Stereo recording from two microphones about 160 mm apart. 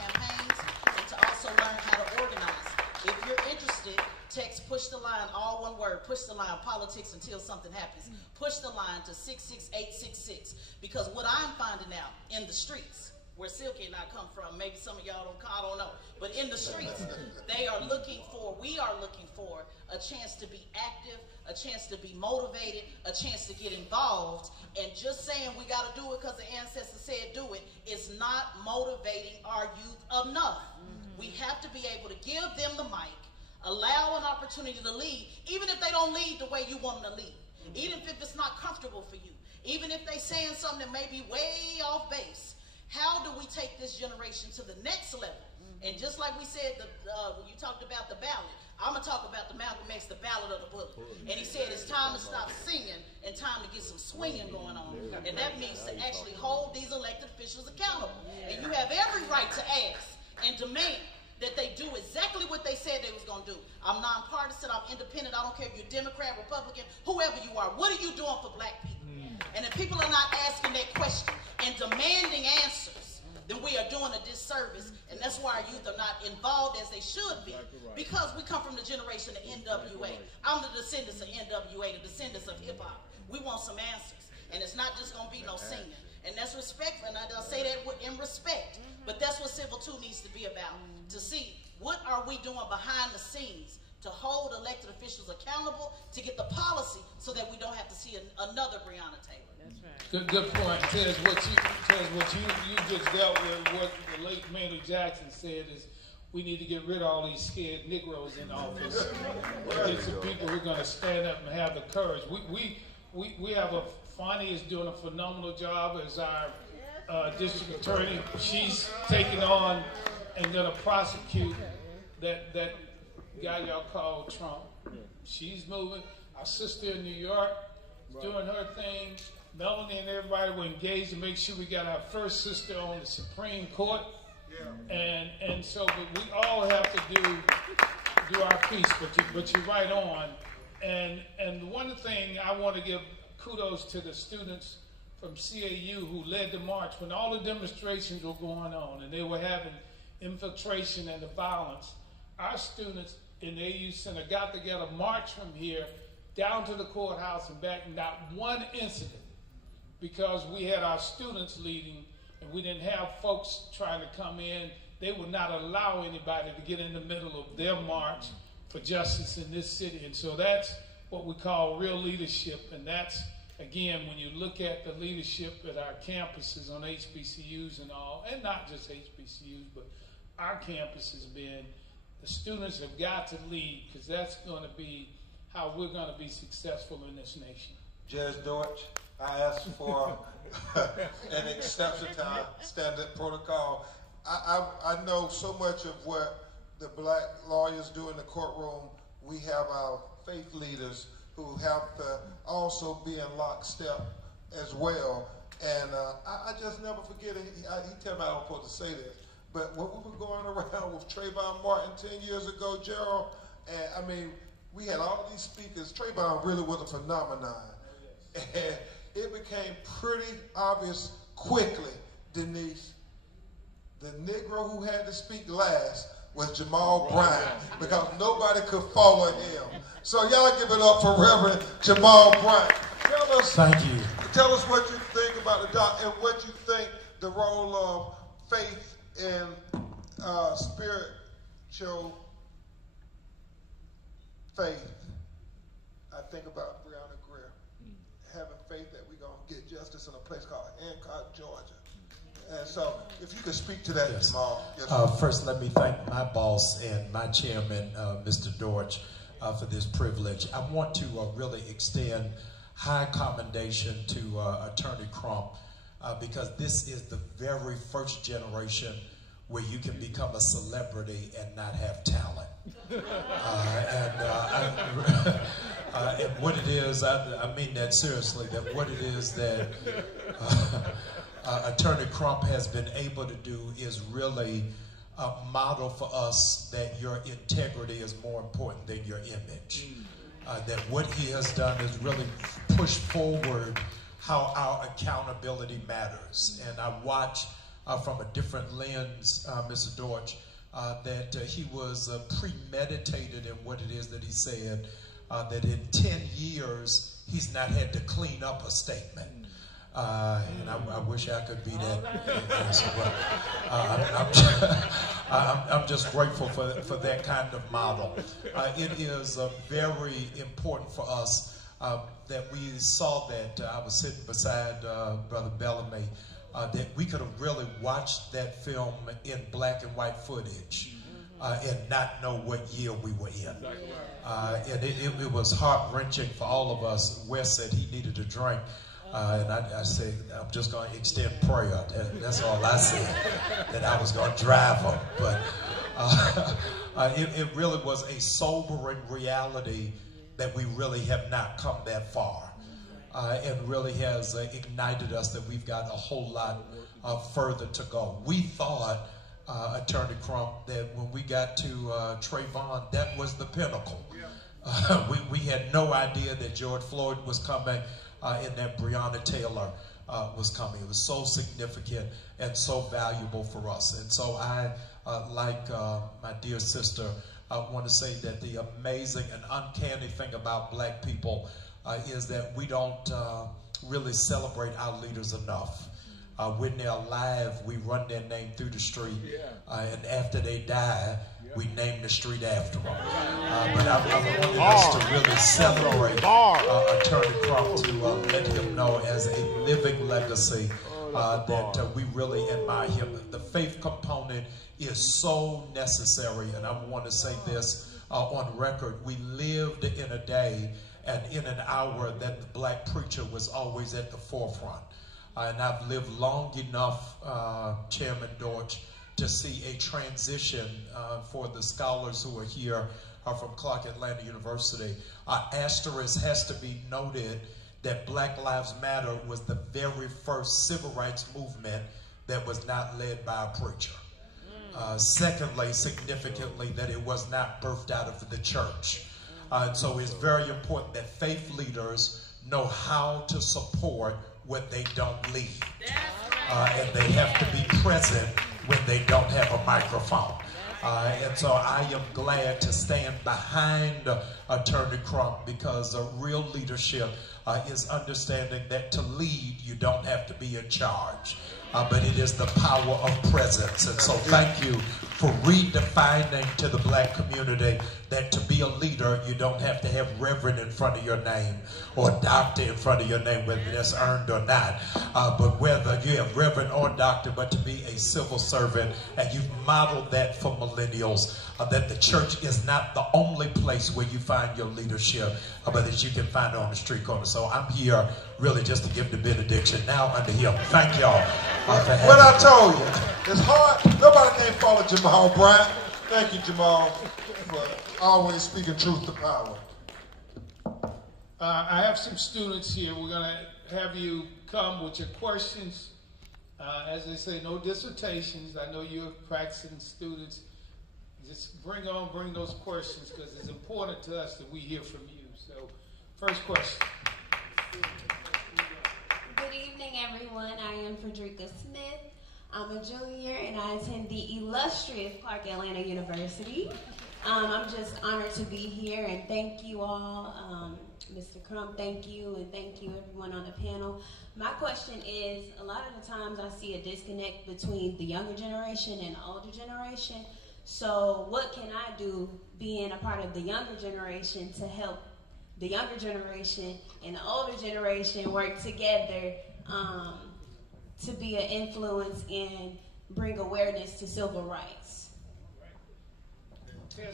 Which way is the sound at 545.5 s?
40° left (ahead or behind).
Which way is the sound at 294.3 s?
20° left (ahead or behind).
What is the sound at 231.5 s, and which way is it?
A man's voice, 65° left (ahead or behind).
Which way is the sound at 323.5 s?
20° left (ahead or behind).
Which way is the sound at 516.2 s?
20° left (ahead or behind).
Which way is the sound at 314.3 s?
20° left (ahead or behind).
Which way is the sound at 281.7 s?
20° left (ahead or behind).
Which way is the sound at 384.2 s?
20° left (ahead or behind).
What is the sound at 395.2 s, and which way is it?
Speech, 45° left (ahead or behind).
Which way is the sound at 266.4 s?
25° left (ahead or behind).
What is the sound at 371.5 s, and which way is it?
A man's voice, 25° left (ahead or behind).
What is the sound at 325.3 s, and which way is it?
A man's voice, 20° left (ahead or behind).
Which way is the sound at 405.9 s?
45° left (ahead or behind).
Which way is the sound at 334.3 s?
20° left (ahead or behind).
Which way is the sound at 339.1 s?
20° left (ahead or behind).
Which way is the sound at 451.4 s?
20° left (ahead or behind).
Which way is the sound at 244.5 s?
20° left (ahead or behind).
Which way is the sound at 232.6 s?
60° left (ahead or behind).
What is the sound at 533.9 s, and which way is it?
Speech, 40° left (ahead or behind).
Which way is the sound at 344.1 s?
20° left (ahead or behind).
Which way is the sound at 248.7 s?
20° left (ahead or behind).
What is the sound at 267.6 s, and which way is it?
Speech, 20° left (ahead or behind).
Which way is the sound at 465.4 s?
20° left (ahead or behind).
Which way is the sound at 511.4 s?
35° left (ahead or behind).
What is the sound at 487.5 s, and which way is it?
A man's voice, 20° left (ahead or behind).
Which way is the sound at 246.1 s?
20° left (ahead or behind).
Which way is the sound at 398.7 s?
20° left (ahead or behind).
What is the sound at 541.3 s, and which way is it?
Speech, 40° left (ahead or behind).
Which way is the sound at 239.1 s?
20° left (ahead or behind).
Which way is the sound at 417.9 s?
20° left (ahead or behind).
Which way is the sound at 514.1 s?
40° left (ahead or behind).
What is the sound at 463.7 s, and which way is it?
Speech, 45° left (ahead or behind).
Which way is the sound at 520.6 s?
40° left (ahead or behind).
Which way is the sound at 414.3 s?
20° left (ahead or behind).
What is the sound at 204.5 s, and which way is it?
A man's voice, 30° left (ahead or behind).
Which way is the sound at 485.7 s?
20° left (ahead or behind).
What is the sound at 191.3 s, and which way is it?
A man's voice, 35° left (ahead or behind).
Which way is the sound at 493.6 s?
30° left (ahead or behind).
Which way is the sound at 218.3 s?
30° left (ahead or behind).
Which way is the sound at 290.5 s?
20° left (ahead or behind).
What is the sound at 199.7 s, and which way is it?
A man's voice, 30° left (ahead or behind).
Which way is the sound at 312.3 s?
45° left (ahead or behind).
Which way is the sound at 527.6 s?
40° left (ahead or behind).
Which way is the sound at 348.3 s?
20° left (ahead or behind).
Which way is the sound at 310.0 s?
20° left (ahead or behind).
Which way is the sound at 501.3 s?
30° left (ahead or behind).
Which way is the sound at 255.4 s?
20° left (ahead or behind).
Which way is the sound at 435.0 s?
20° left (ahead or behind).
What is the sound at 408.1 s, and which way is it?
A man's voice, 20° left (ahead or behind).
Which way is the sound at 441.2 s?
20° left (ahead or behind).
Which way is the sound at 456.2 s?
20° left (ahead or behind).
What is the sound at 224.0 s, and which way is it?
A man's voice, 30° left (ahead or behind).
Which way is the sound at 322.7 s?
45° left (ahead or behind).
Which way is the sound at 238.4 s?
20° left (ahead or behind).